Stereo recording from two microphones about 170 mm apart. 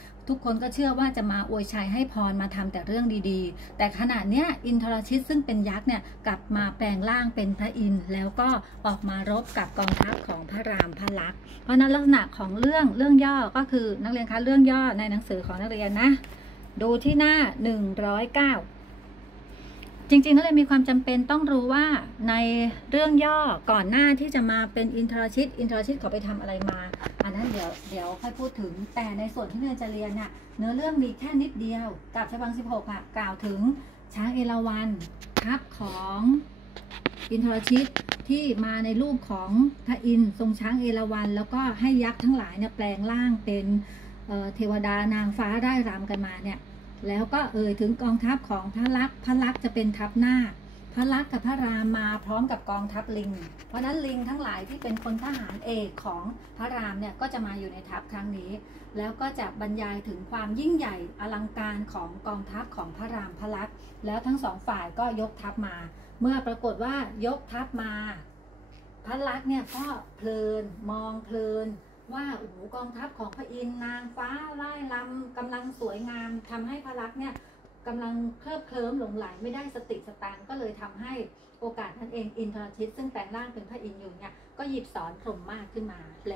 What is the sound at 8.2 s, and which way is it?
Speech, 80° left.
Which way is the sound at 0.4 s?
55° left (ahead or behind).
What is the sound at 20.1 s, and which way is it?
A woman's voice, 25° left (ahead or behind).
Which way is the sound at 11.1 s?
40° left (ahead or behind).